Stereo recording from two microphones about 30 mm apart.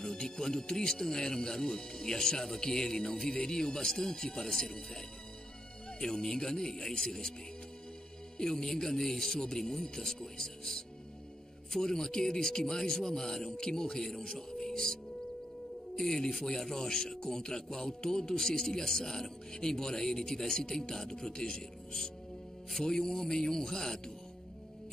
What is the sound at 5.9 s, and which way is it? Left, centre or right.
Speech, left.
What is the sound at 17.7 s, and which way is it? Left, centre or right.
A man's voice, centre.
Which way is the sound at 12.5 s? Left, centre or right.
Centre.